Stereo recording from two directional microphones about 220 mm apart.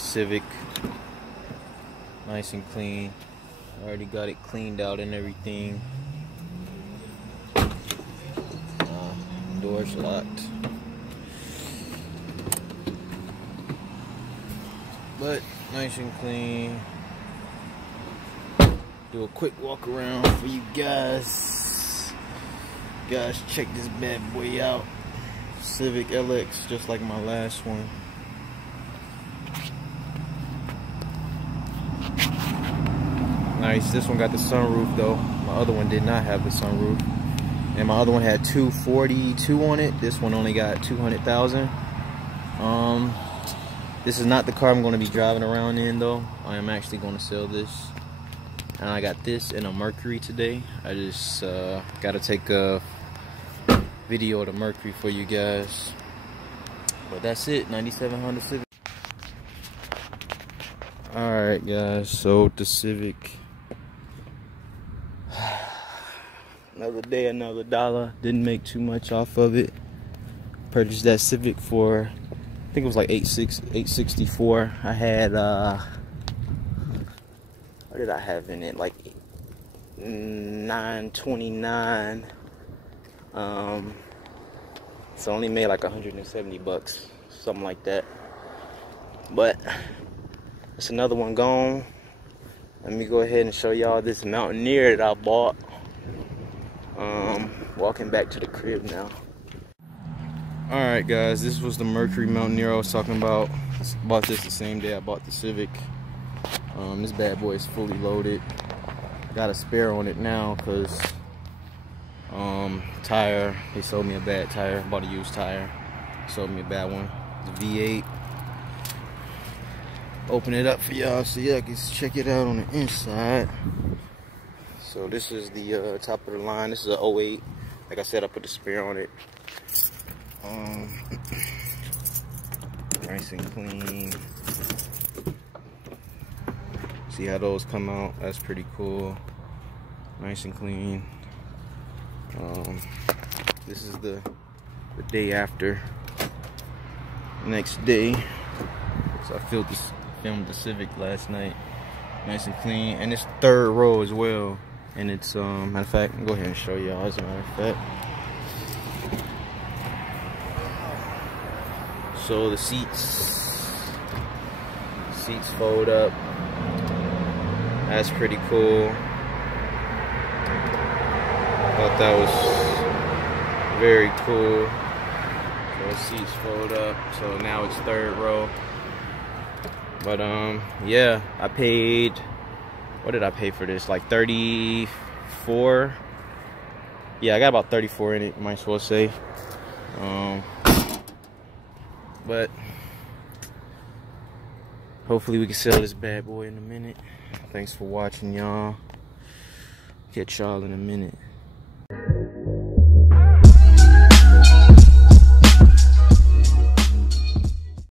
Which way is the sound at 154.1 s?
5° left (ahead or behind).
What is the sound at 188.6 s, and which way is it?
Speech, 5° right (ahead or behind).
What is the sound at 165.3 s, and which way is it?
Speech, 10° left (ahead or behind).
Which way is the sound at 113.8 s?
10° right (ahead or behind).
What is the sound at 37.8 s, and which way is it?
Speech, 15° right (ahead or behind).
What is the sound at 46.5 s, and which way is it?
Speech, 5° right (ahead or behind).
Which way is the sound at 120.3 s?
Centre (ahead or behind).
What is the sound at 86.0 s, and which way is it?
Speech, 35° left (ahead or behind).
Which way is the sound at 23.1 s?
Centre (ahead or behind).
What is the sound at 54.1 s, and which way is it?
Speech, 15° right (ahead or behind).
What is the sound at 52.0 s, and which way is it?
Speech, 15° right (ahead or behind).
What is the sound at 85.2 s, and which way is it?
Speech, 15° left (ahead or behind).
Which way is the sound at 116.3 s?
Centre (ahead or behind).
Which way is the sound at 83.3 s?
15° left (ahead or behind).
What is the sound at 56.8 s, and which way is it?
Speech, centre (ahead or behind).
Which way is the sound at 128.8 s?
15° left (ahead or behind).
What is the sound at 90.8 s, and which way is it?
Speech, centre (ahead or behind).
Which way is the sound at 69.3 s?
35° left (ahead or behind).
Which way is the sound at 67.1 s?
5° right (ahead or behind).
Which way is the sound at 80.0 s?
10° left (ahead or behind).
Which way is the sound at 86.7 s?
10° left (ahead or behind).